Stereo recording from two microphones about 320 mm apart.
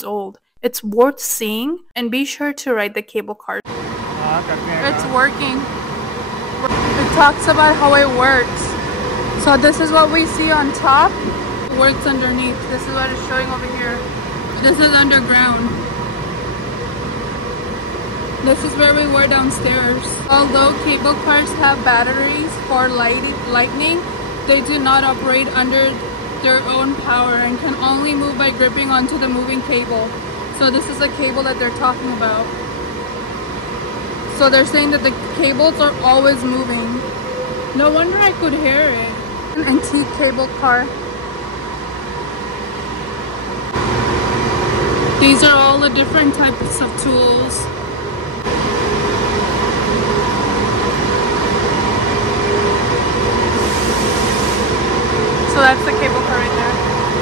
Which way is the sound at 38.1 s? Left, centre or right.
Centre.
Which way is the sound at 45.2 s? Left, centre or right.
Centre.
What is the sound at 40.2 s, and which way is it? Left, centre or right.
Speech, centre.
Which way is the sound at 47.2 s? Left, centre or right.
Left.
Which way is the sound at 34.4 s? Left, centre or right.
Centre.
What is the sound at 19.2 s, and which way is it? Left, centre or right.
Speech, centre.